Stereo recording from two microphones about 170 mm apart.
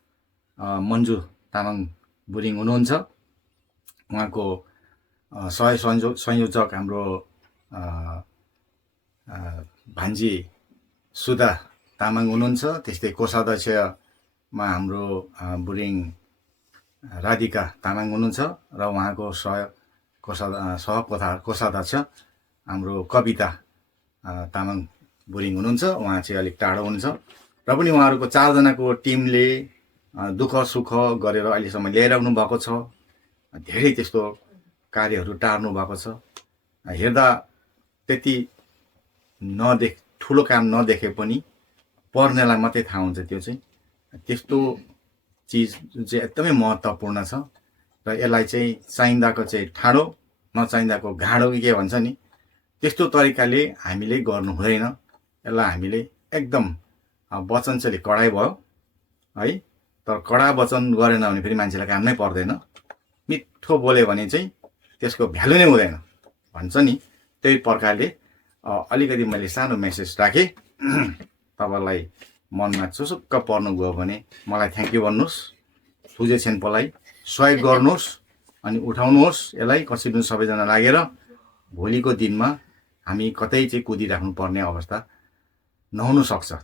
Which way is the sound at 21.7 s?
20° left (ahead or behind).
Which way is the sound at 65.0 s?
25° left (ahead or behind).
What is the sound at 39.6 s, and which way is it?
Speech, 20° left (ahead or behind).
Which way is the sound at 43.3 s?
25° left (ahead or behind).